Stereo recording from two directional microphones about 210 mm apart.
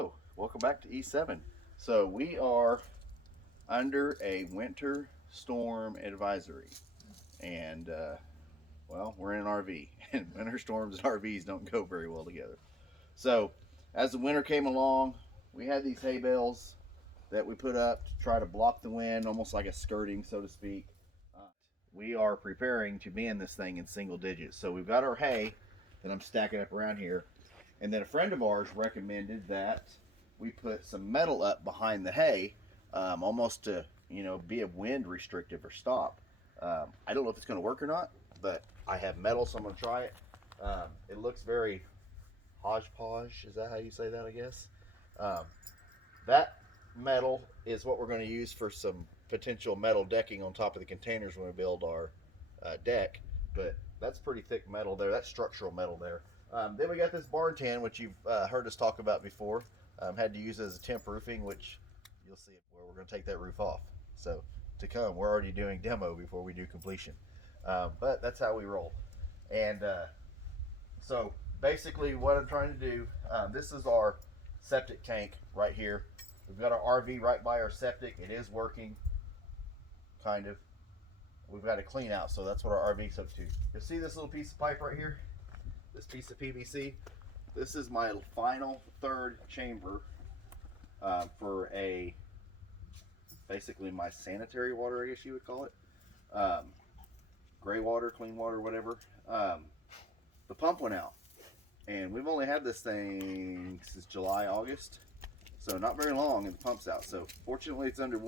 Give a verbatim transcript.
Welcome back to E seven. So we are under a winter storm advisory, and uh, well, we're in an R V, and winter storms and R Vs don't go very well together. So as the winter came along, we had these hay bales that we put up to try to block the wind, almost like a skirting, so to speak. Uh, we are preparing to man this thing in single digits. So we've got our hay that I'm stacking up around here, and then a friend of ours recommended that we put some metal up behind the hay, um, almost to, you know, be a wind restrictive or stop. Um, I don't know if it's going to work or not, but I have metal, so I'm going to try it. Um, it looks very hodgepodge. Is that how you say that, I guess? Um, that metal is what we're going to use for some potential metal decking on top of the containers when we build our uh, deck. But that's pretty thick metal there. That's structural metal there. Um, then we got this barn tan, which you've uh, heard us talk about before. Um, had to use it as a temp roofing, which you'll see where we're going to take that roof off. So to come, we're already doing demo before we do completion. Um, but that's how we roll. And uh, so basically what I'm trying to do, um, this is our septic tank right here. We've got our R V right by our septic. It is working, kind of. We've got to clean out, so that's what our R V's up to. You'll see this little piece of pipe right here, this piece of P V C. This is my final third chamber uh, for a, basically my sanitary water, I guess you would call it. Um, gray water, clean water, whatever. Um, the pump went out, and we've only had this thing since July, August, so not very long, and the pump's out. So fortunately it's under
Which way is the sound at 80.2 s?
15° right (ahead or behind).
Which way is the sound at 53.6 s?
20° right (ahead or behind).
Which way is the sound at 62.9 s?
10° right (ahead or behind).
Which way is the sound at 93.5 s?
10° right (ahead or behind).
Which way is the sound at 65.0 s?
15° right (ahead or behind).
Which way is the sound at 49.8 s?
30° right (ahead or behind).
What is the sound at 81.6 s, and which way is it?
Speech, 15° right (ahead or behind).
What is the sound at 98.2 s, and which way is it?
Speech, 30° left (ahead or behind).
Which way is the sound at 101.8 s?
10° right (ahead or behind).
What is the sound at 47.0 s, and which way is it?
Speech, 10° right (ahead or behind).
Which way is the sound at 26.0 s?
30° right (ahead or behind).